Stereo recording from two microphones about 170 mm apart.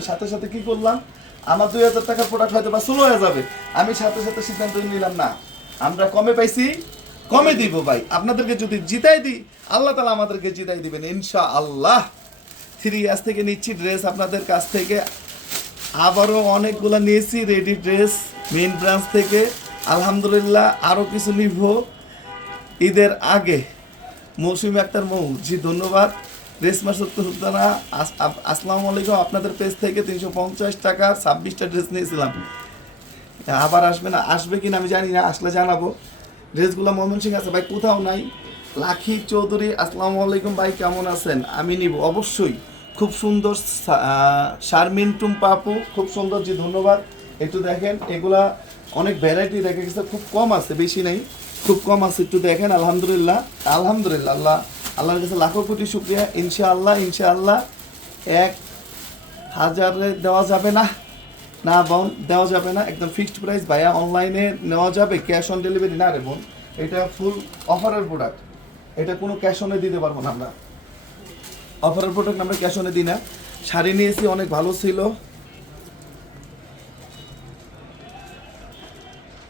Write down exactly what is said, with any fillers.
সাথে সাথে কি করলাম, আমার দুই হাজার টাকার প্রোডাক্ট হয়তো বা ষোলো হয়ে যাবে, আমি সাথে সাথে সিদ্ধান্ত নিলাম না আমরা কমে পাইছি কমে দিব ভাই, আপনাদেরকে যদি জিতাই দিই আল্লাহ তাআলা আমাদেরকে জিতাই দিবেন ইনশাআল্লাহ। থ্রি ইয়ার্স থেকে নিচ্ছি ড্রেস আপনাদের কাছ থেকে, আবারও অনেকগুলো নিয়েছি রেডি ড্রেস মেইন ব্রাঞ্চ থেকে, আলহামদুলিল্লাহ আরও কিছু নিব ঈদের আগে। মৌসুমী আক্তার মৌ, জি ধন্যবাদ। রেশমা সত্য সুলতানা, আসসালামু আলাইকুম। আপনাদের পেজ থেকে তিনশো পঞ্চাশ টাকা ছাব্বিশটা ড্রেস নিয়েছিলাম, আবার আসবে না, আসবে কিনা আমি জানি না, আসলে জানাবো। ড্রেসগুলো ময়মনসিংহ আছে ভাই, কোথাও নাই। লাখি চৌধুরী, আসসালামু আলাইকুম ভাই, কেমন আছেন? আমি নিব অবশ্যই, খুব সুন্দর। শারমিন টুম্পা আপু, খুব সুন্দর, জি ধন্যবাদ। একটু দেখেন, এগুলা অনেক ভ্যারাইটি দেখা গেছে, খুব কম আছে, বেশি নেই, খুব কম আছে, একটু দেখেন। আলহামদুলিল্লাহ আলহামদুলিল্লাহ আল্লাহ আল্লাহর কাছে লাখো কোটি শুকরিয়া। ইনশাআল্লাহ ইনশাআল্লাহ এক হাজারে দেওয়া যাবে না, না বোন দেওয়া যাবে না, একদম ফিক্সড প্রাইস। ভাইয়া অনলাইনে নেওয়া যাবে, ক্যাশ অন ডেলিভারি না রে বোন, এটা ফুল অফারের প্রোডাক্ট, এটা কোনো ক্যাশ অনে দিতে পারবো না আমরা, অফারের প্রোডাক্ট আমরা ক্যাশ অনে দিই না। শাড়ি নিয়েছি, অনেক ভালো ছিল।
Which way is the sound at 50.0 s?
20° left (ahead or behind).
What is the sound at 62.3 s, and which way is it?
Speech, 40° left (ahead or behind).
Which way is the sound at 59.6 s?
40° left (ahead or behind).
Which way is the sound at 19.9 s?
45° left (ahead or behind).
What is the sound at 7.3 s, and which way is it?
A man's voice, 45° left (ahead or behind).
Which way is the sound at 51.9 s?
40° left (ahead or behind).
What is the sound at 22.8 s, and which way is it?
Speech, 45° left (ahead or behind).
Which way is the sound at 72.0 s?
30° left (ahead or behind).